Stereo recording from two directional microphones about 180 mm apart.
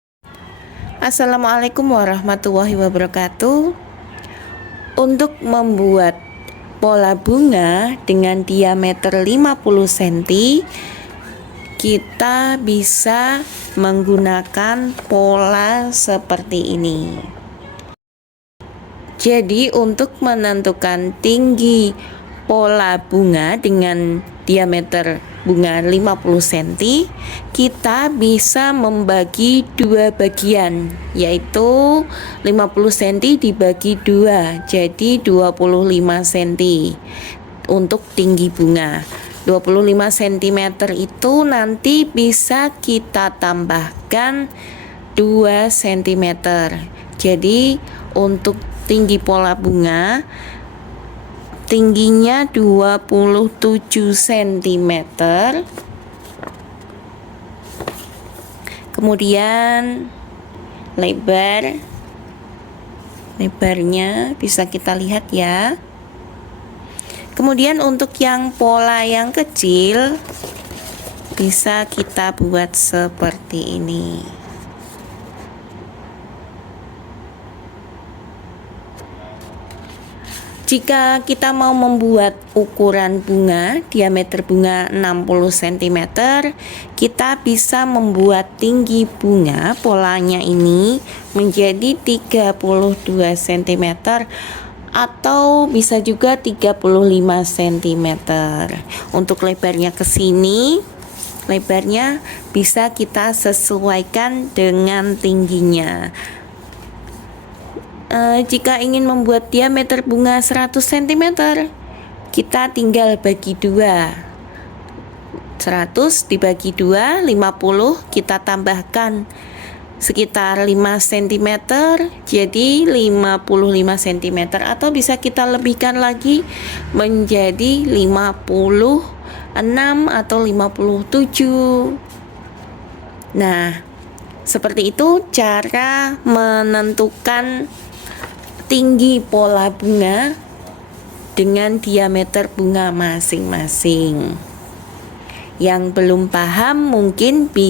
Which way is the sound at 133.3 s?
55° left (ahead or behind).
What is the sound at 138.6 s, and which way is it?
A woman's voice, 60° left (ahead or behind).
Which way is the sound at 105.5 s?
60° left (ahead or behind).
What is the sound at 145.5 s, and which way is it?
Speech, 50° left (ahead or behind).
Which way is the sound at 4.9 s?
55° left (ahead or behind).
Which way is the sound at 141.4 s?
80° left.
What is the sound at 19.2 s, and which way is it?
Speech, 55° left (ahead or behind).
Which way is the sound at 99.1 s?
70° left (ahead or behind).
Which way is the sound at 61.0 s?
35° left (ahead or behind).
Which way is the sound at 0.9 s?
55° left (ahead or behind).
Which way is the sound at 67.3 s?
60° left (ahead or behind).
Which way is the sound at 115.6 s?
60° left (ahead or behind).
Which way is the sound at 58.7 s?
70° left (ahead or behind).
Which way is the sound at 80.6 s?
60° left (ahead or behind).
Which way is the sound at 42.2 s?
55° left (ahead or behind).